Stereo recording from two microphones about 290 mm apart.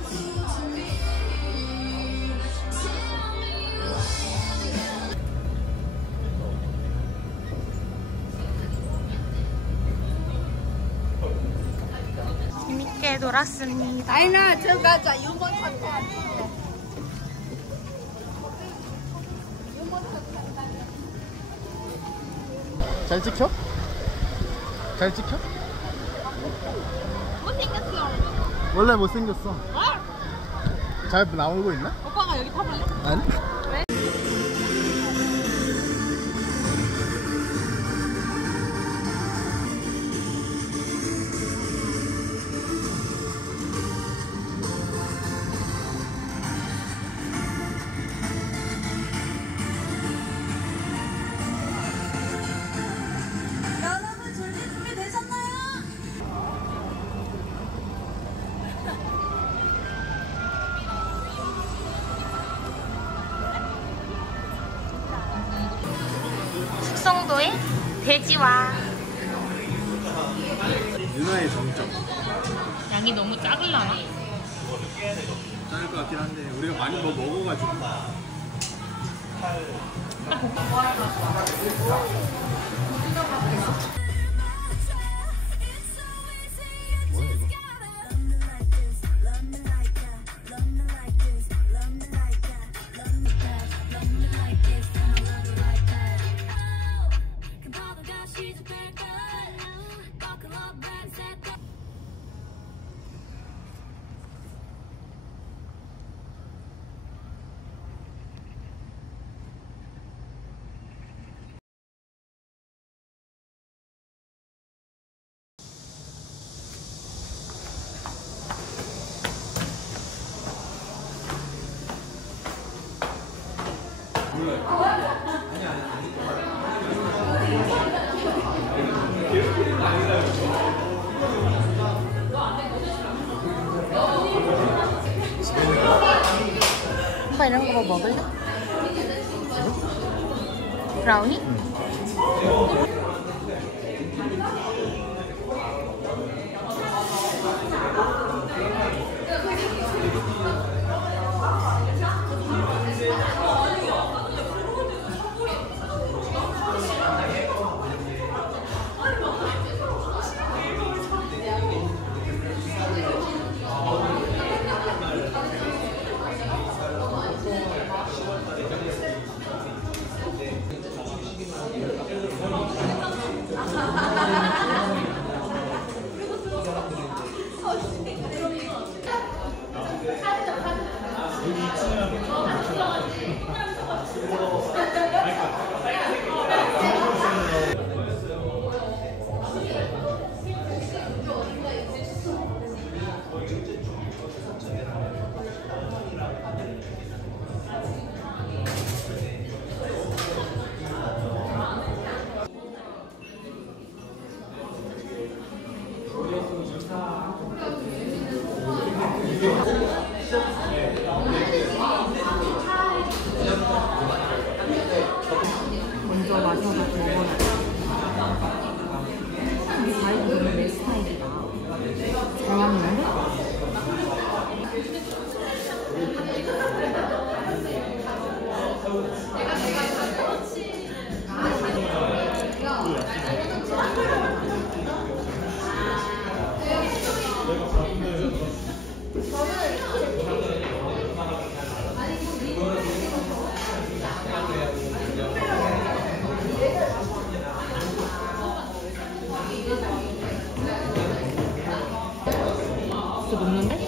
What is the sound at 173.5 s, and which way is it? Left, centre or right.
Chatter, centre.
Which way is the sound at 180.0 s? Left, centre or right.
Centre.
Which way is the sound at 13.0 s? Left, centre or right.
Centre.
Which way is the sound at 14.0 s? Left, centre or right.
Left.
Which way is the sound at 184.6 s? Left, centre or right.
Centre.